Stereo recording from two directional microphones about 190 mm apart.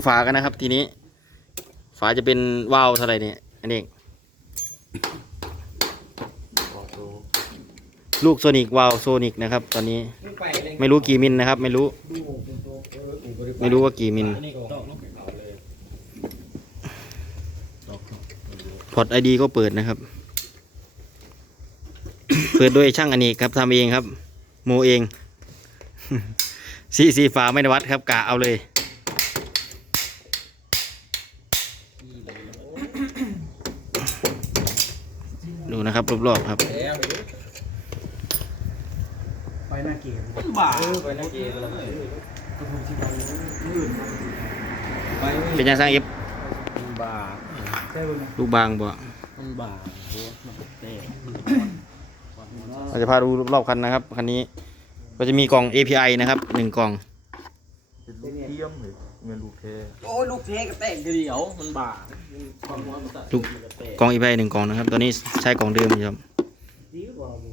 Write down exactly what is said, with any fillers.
ฝากันนะครับทีนี้ฝาจะเป็นวาล์วเท่าไหร่เนี่ยอันนี้ลูกโซนิกวาล์วโซนิกนะครับตอนนี้ไม่รู้กี่มิลนะครับไม่รู้ไม่รู้ว่ากี่มิลพอร์ต ไอ ดี ก็เปิดนะครับเปิดโดยช่างอเนกครับทำเองครับโมเองซีซีฝาไม่ได้วัดครับกะเอาเลยดูนะครับรอบๆครับไปหน้าเกมบ้าไปหน้าเกมเป็นยังไงเอฟบ้าลูกบางบ่บ้าเราจะพาดูรอบคันนะครับคันนี้ก็จะมีกล่อง เอ พี ไอ นะครับหนึ่งกล่องเป็นลูกเทียมหรือเงินลูกเทโอ้ลูกเทกระแตกเดียวมันบ่าลูกกล่อง เอ พี ไอ หนึ่งกล่องนะครับตัวนี้ใช้กล่องเดิมครับ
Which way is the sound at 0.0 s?
20° left (ahead or behind).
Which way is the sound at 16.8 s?
Centre (ahead or behind).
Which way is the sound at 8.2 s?
5° left (ahead or behind).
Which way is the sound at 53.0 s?
15° left (ahead or behind).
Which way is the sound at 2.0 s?
25° left (ahead or behind).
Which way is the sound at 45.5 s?
Centre (ahead or behind).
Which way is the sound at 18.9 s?
Centre (ahead or behind).